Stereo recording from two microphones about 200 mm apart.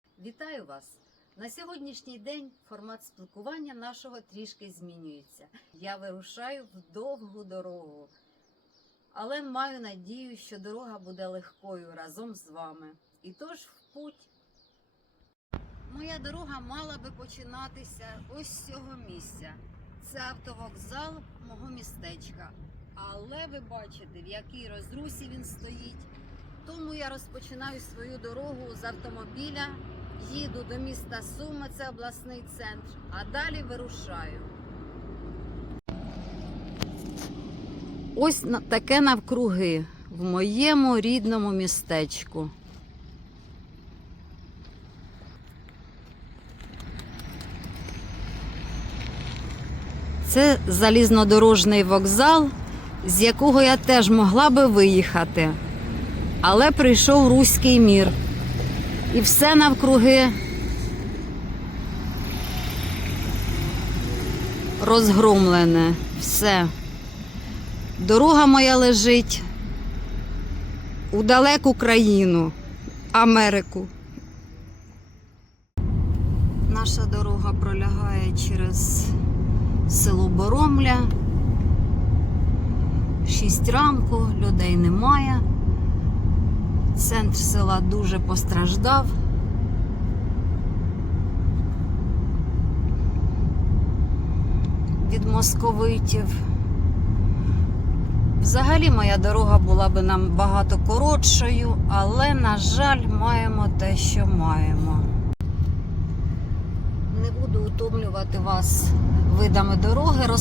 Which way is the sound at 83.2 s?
Centre (ahead or behind).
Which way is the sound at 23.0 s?
20° right (ahead or behind).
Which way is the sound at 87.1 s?
Centre (ahead or behind).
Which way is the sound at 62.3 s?
Centre (ahead or behind).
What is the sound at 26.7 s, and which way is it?
Speech, centre (ahead or behind).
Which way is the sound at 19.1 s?
10° right (ahead or behind).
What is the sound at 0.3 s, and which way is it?
Speech, 10° right (ahead or behind).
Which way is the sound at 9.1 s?
10° right (ahead or behind).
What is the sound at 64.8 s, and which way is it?
Speech, centre (ahead or behind).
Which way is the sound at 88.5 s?
15° right (ahead or behind).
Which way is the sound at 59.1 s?
15° right (ahead or behind).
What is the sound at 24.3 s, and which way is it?
Speech, 40° right (ahead or behind).